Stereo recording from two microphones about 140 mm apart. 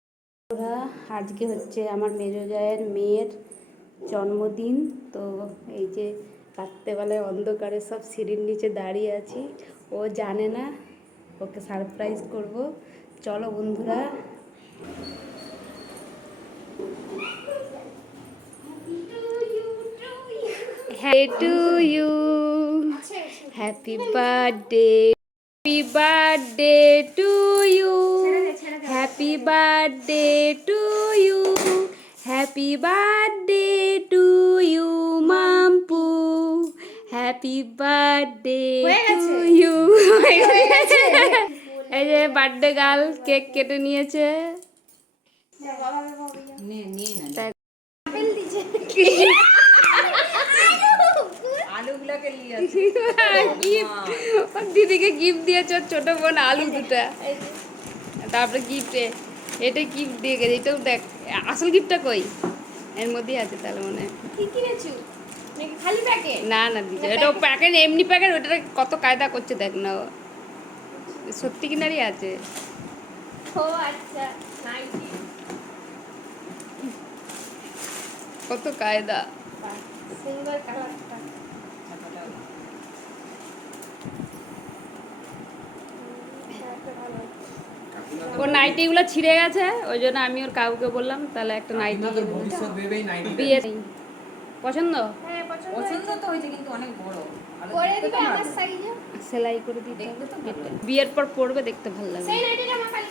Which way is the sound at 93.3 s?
Centre (ahead or behind).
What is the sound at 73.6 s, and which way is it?
A woman's voice, 25° right (ahead or behind).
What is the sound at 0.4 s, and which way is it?
A woman's voice, 5° left (ahead or behind).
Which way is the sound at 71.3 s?
5° left (ahead or behind).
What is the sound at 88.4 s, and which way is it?
A woman's voice, centre (ahead or behind).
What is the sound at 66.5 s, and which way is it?
A woman's voice, centre (ahead or behind).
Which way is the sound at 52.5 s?
Centre (ahead or behind).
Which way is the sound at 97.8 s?
30° right (ahead or behind).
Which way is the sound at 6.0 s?
5° left (ahead or behind).